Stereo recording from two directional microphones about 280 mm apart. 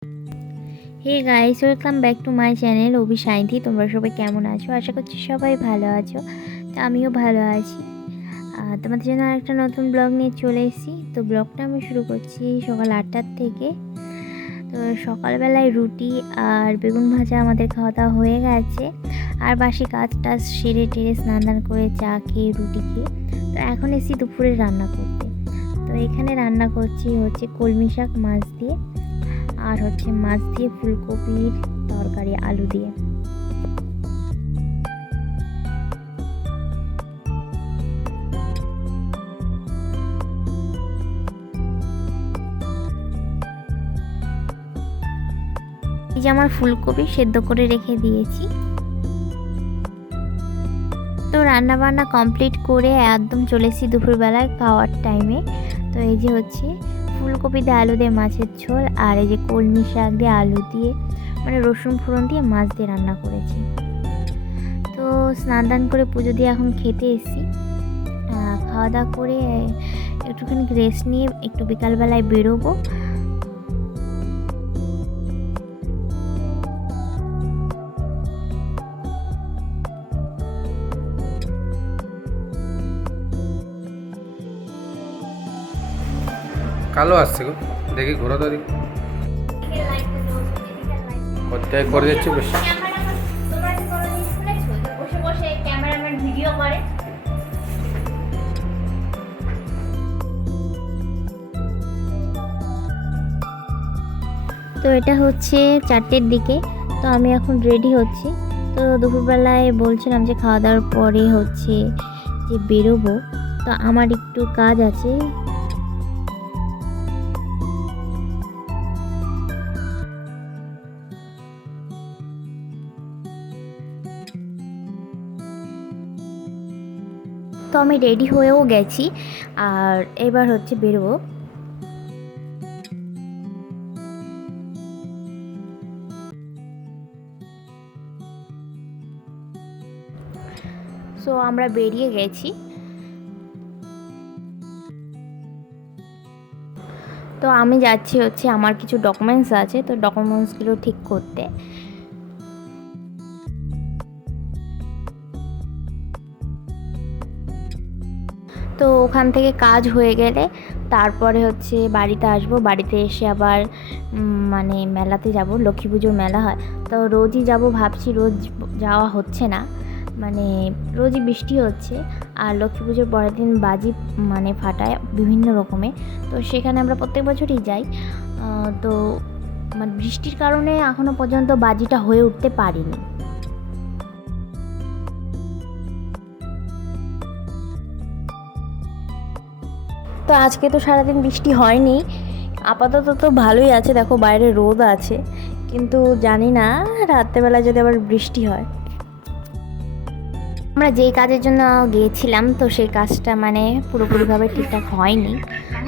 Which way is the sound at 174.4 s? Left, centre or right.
Left.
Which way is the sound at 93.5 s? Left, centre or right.
Centre.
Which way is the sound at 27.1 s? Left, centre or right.
Centre.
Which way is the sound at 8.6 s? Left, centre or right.
Left.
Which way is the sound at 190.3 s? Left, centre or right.
Left.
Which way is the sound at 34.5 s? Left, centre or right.
Centre.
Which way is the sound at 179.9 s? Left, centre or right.
Left.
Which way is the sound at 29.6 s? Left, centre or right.
Left.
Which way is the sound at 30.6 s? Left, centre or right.
Centre.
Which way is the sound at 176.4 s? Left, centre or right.
Left.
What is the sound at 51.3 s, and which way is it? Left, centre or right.
Speech, left.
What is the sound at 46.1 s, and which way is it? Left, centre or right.
Speech, left.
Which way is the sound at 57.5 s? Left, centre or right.
Left.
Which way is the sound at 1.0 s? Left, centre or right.
Left.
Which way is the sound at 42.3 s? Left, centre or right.
Centre.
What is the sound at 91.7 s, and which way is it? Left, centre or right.
Speech, centre.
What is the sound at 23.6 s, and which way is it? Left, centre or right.
Music, left.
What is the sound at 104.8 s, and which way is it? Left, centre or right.
Speech, left.